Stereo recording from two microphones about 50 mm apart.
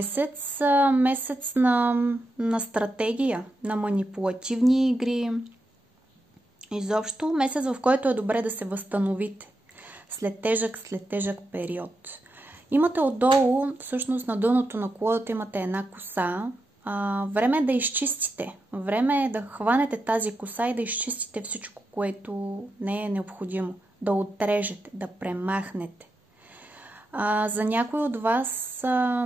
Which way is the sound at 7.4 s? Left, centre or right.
Right.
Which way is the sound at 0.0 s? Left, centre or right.
Right.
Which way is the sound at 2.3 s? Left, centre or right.
Right.